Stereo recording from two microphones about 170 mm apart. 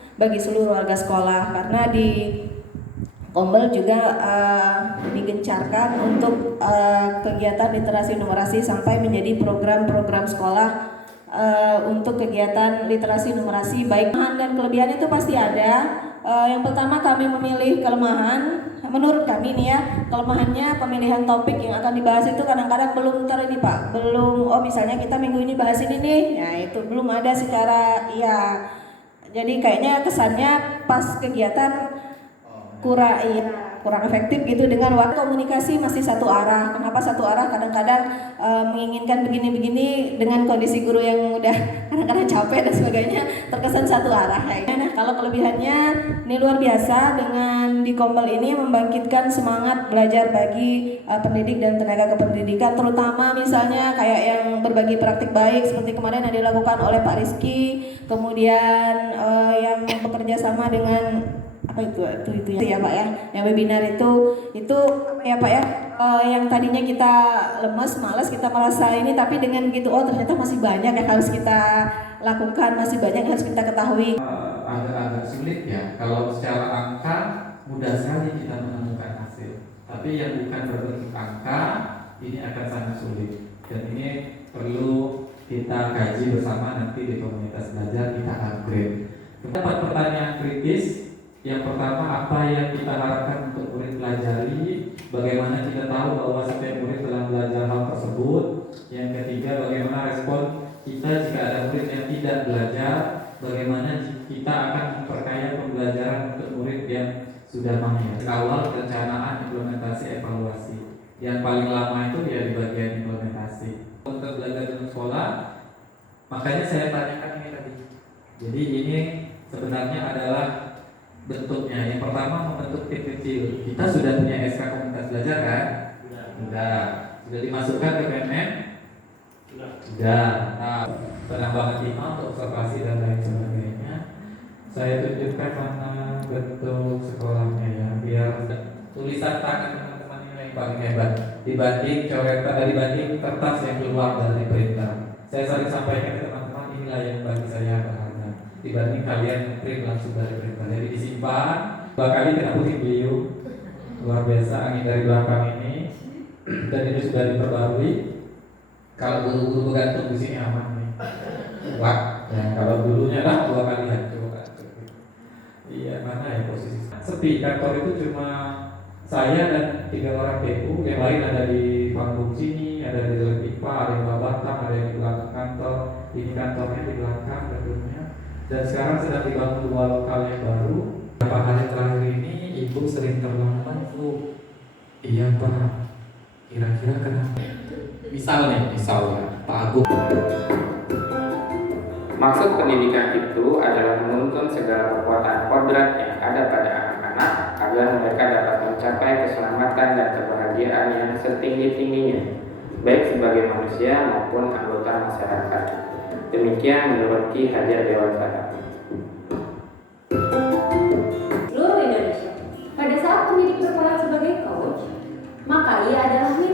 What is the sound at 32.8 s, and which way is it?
A woman's voice, 35° right (ahead or behind).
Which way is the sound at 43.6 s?
35° right (ahead or behind).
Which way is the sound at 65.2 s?
35° right (ahead or behind).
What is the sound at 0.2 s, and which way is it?
A woman's voice, 35° right (ahead or behind).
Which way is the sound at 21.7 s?
35° right (ahead or behind).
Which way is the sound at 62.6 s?
35° right (ahead or behind).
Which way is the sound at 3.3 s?
35° right (ahead or behind).